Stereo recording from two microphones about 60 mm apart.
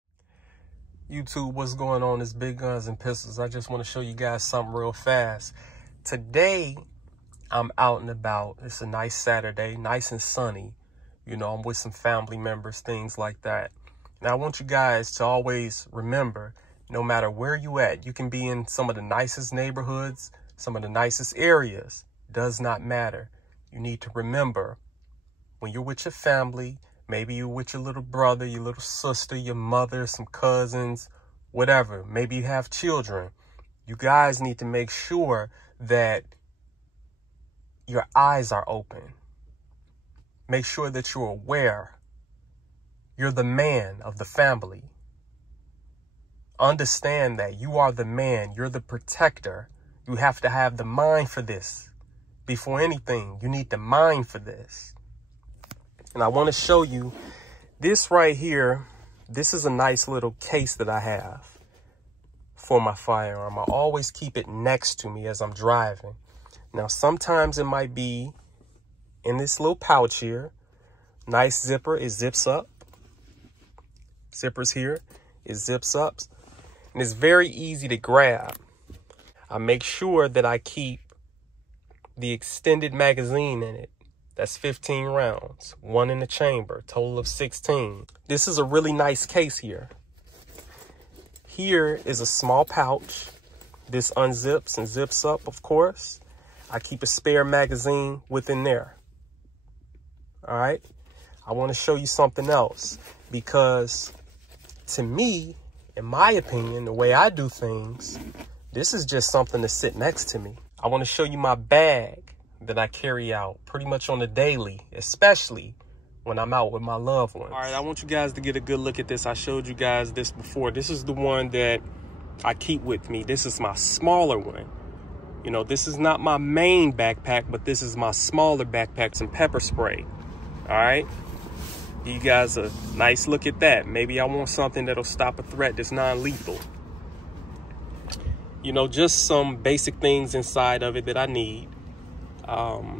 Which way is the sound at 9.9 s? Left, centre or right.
Right.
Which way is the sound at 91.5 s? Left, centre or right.
Right.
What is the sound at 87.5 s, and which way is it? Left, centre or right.
Speech, centre.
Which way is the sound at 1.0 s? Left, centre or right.
Right.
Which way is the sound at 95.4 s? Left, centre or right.
Right.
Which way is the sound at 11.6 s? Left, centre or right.
Right.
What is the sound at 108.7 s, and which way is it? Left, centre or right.
Speech, right.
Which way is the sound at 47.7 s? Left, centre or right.
Right.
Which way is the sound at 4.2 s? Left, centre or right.
Right.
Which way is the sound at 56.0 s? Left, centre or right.
Right.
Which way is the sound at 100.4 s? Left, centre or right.
Right.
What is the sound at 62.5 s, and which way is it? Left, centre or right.
Speech, right.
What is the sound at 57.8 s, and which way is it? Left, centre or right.
Speech, right.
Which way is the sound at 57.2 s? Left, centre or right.
Right.